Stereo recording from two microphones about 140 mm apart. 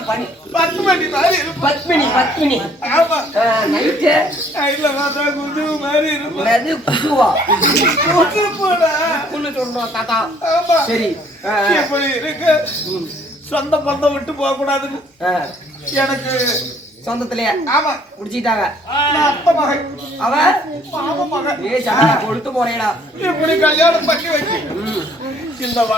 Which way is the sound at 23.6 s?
15° left (ahead or behind).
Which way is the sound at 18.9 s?
35° left (ahead or behind).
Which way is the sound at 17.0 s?
Centre (ahead or behind).